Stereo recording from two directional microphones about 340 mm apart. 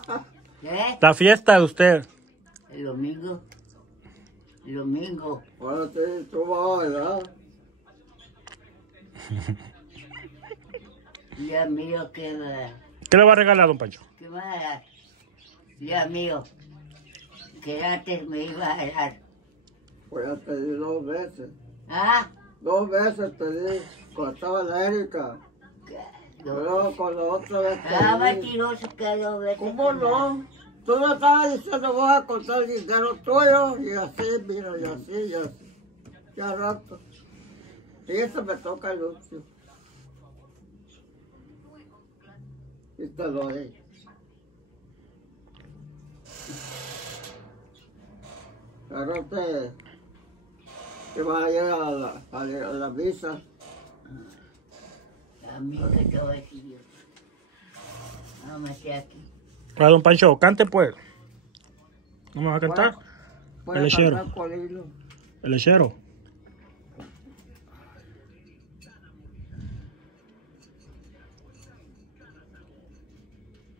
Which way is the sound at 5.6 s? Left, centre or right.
Centre.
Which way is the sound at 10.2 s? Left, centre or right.
Right.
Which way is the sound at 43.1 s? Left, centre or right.
Centre.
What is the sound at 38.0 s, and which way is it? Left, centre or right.
Speech, centre.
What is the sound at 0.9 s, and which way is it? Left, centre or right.
Speech, centre.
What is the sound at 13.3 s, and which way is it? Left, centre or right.
A man's voice, right.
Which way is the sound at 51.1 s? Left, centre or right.
Centre.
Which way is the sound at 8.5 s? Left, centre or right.
Centre.